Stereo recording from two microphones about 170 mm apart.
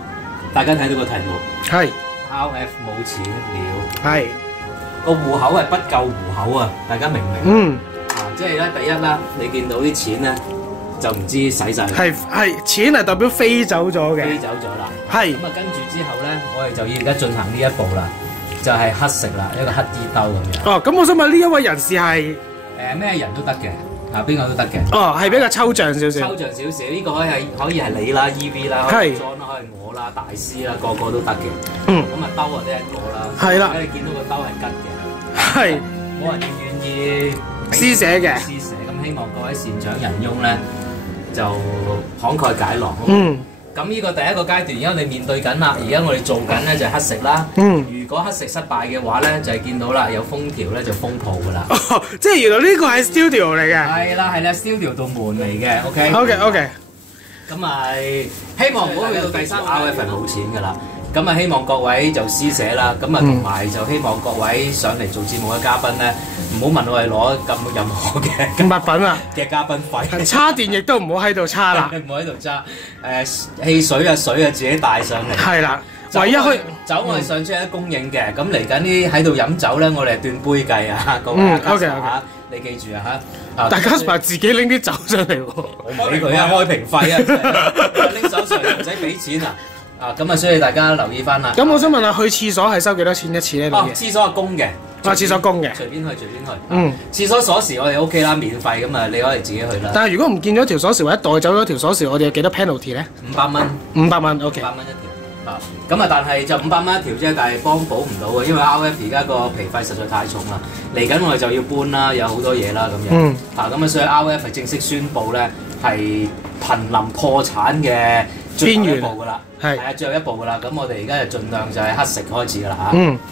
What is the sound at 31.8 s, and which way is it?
Speech, 5° right (ahead or behind).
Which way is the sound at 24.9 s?
Centre (ahead or behind).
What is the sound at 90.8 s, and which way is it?
Speech, 25° right (ahead or behind).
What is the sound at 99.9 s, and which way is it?
Speech, 5° right (ahead or behind).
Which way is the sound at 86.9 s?
5° left (ahead or behind).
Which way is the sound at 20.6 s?
Centre (ahead or behind).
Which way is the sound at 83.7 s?
Centre (ahead or behind).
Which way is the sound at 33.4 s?
20° right (ahead or behind).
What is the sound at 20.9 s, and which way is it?
Speech, 10° right (ahead or behind).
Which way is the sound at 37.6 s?
5° right (ahead or behind).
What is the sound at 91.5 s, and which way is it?
Speech, 10° left (ahead or behind).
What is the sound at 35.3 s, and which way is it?
Music, 5° right (ahead or behind).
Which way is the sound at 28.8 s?
10° right (ahead or behind).